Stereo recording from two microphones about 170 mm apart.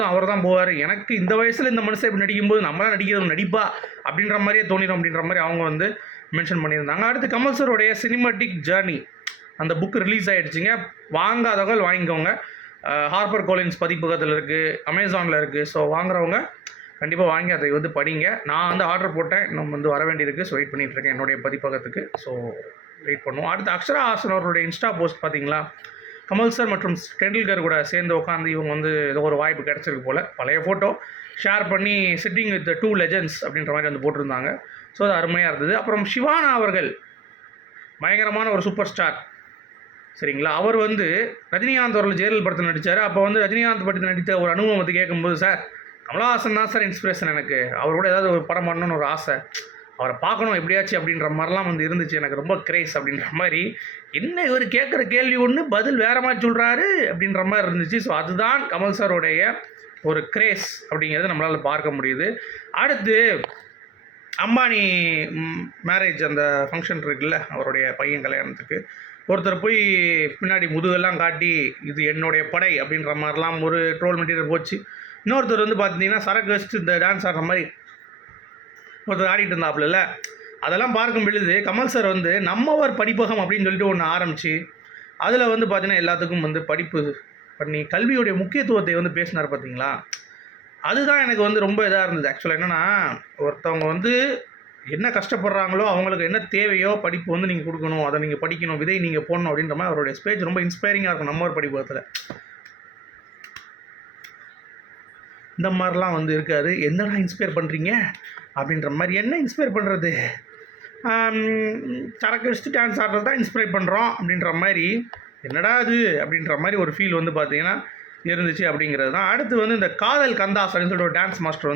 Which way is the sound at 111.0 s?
40° left (ahead or behind).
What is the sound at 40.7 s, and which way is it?
A man's voice, 40° left (ahead or behind).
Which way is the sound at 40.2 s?
40° left (ahead or behind).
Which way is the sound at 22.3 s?
Centre (ahead or behind).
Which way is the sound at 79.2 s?
40° left (ahead or behind).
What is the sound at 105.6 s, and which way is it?
Speech, 40° left (ahead or behind).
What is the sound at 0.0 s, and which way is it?
A man's voice, 40° left (ahead or behind).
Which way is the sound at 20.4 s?
40° left (ahead or behind).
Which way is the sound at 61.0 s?
35° left (ahead or behind).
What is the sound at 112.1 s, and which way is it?
Speech, 40° left (ahead or behind).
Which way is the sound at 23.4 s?
35° left (ahead or behind).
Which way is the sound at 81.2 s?
40° left (ahead or behind).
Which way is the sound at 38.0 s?
35° left (ahead or behind).